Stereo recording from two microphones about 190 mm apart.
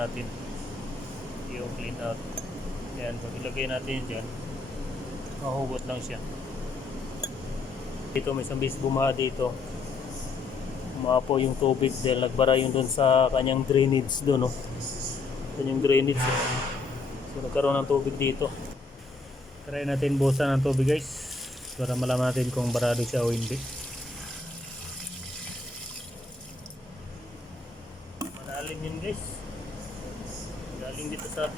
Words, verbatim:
natin yung clean out. Yan, pag ilagay natin dyan, mahugot lang siya. Dito may isang bis bumaha dito, umapo yung tubig dahil nagbara yung doon sa kanyang drainage doon, no? Kanyang drainage, eh. So nagkaroon ng tubig dito. Try natin buhusan ng tubig, guys, para malaman natin kung barado siya o hindi. Malalim yun, guys. Galing dito sa ating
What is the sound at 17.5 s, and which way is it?
Speech, 5° left (ahead or behind).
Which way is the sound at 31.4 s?
5° left (ahead or behind).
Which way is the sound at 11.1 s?
25° left (ahead or behind).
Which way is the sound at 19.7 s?
Centre (ahead or behind).